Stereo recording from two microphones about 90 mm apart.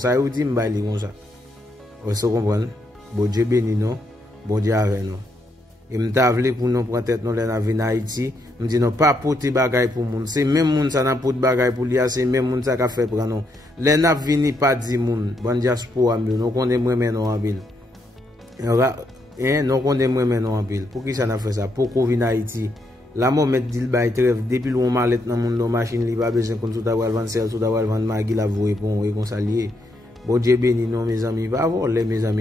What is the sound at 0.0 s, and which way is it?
A man's voice, 35° right (ahead or behind).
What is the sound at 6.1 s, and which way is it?
A man's voice, 35° right (ahead or behind).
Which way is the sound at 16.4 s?
40° right (ahead or behind).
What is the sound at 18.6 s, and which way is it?
A man's voice, 35° right (ahead or behind).